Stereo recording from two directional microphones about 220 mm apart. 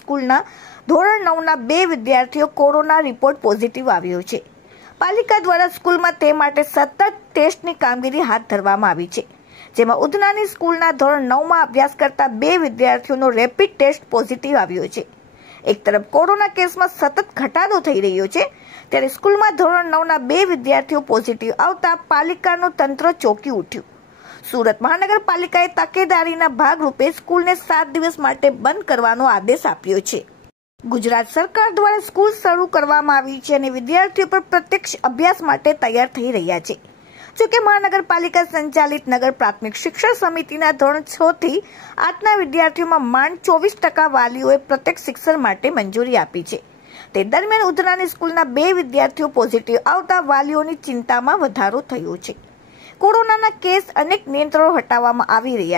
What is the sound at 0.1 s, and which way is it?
Speech, 15° left (ahead or behind).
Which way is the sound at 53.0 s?
15° left (ahead or behind).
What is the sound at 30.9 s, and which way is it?
Speech, 20° left (ahead or behind).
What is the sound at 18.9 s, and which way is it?
A woman's voice, 15° left (ahead or behind).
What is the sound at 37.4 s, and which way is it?
A woman's voice, 15° left (ahead or behind).